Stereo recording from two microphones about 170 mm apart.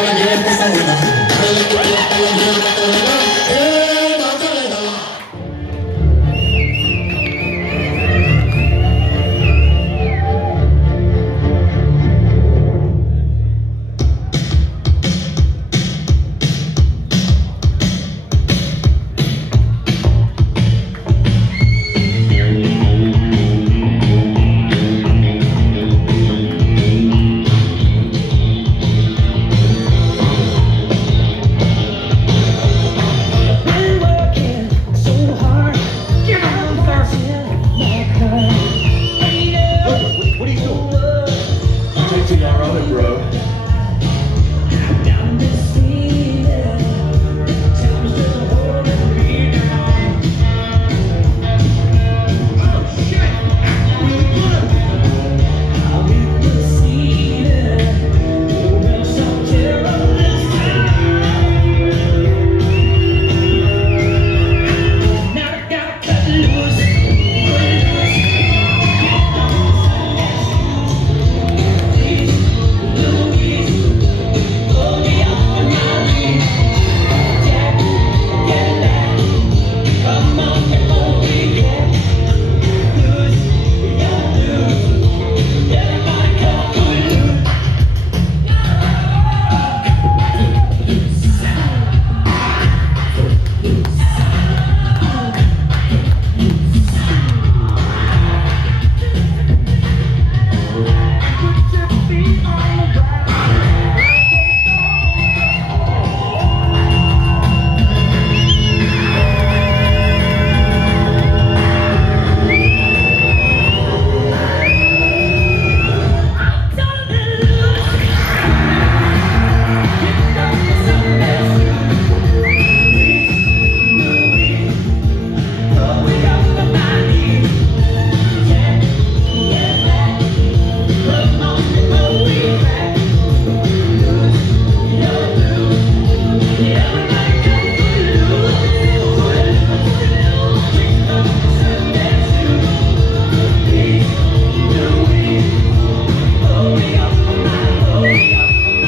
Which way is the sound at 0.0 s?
10° left (ahead or behind).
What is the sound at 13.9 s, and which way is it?
Music, 15° left (ahead or behind).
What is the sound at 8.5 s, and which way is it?
Music, 15° left (ahead or behind).